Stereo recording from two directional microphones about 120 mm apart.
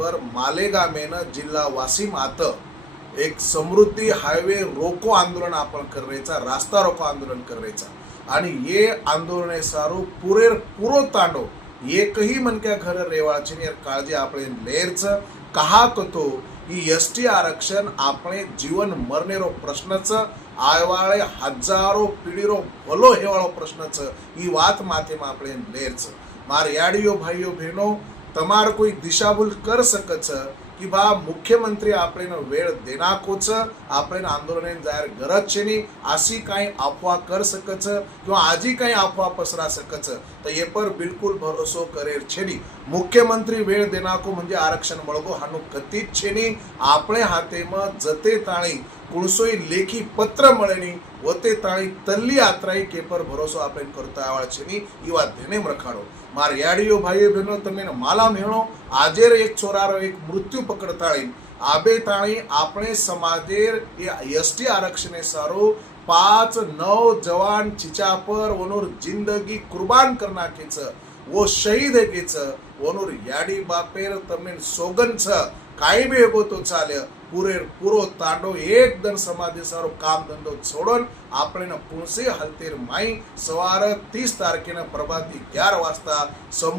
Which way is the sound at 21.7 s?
15° right (ahead or behind).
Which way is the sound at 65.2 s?
15° right (ahead or behind).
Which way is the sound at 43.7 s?
15° right (ahead or behind).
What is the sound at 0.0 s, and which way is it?
A man's voice, 15° right (ahead or behind).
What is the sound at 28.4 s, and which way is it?
A man's voice, 15° right (ahead or behind).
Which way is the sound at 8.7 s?
15° right (ahead or behind).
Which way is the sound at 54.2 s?
20° right (ahead or behind).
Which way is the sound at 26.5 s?
20° right (ahead or behind).